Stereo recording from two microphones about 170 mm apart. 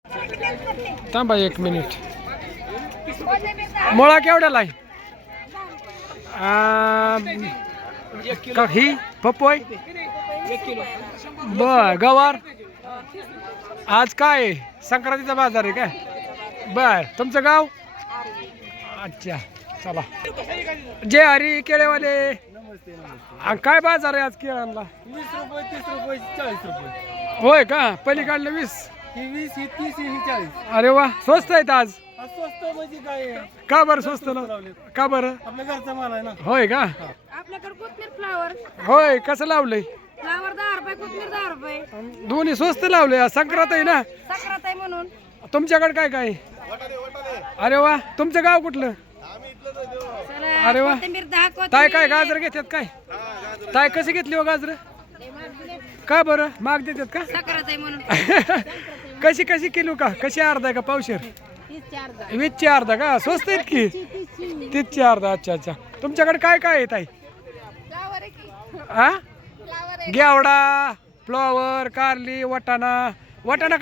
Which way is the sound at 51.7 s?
Centre (ahead or behind).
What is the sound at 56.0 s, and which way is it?
Speech, 5° right (ahead or behind).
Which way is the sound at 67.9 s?
20° right (ahead or behind).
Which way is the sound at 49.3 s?
30° right (ahead or behind).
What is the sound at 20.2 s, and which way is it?
Speech, 55° right (ahead or behind).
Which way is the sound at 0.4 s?
45° left (ahead or behind).